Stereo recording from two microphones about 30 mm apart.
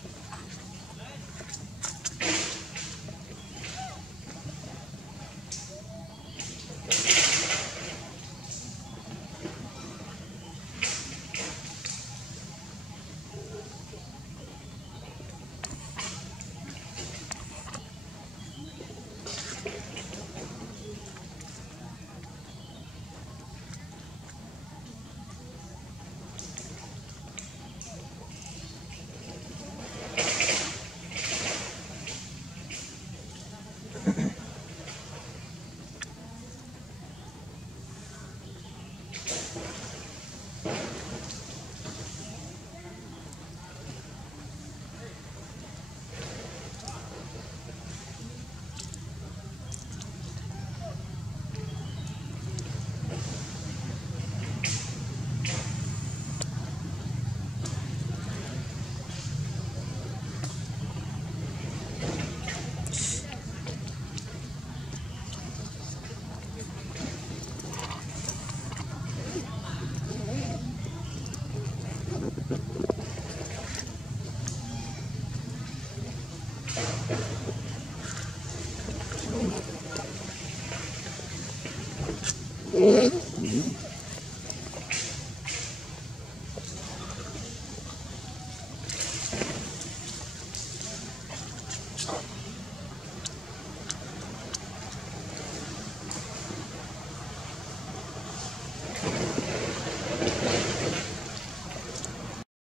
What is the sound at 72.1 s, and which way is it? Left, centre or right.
Wind, left.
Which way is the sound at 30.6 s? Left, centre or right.
Centre.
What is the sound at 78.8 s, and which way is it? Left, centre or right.
Boat, centre.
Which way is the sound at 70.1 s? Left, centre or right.
Left.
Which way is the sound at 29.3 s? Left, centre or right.
Right.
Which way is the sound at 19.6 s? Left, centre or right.
Right.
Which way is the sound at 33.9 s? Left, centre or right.
Centre.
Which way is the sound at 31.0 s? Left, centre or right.
Right.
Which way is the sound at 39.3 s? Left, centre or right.
Centre.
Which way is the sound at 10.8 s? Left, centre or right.
Right.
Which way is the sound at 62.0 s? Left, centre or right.
Centre.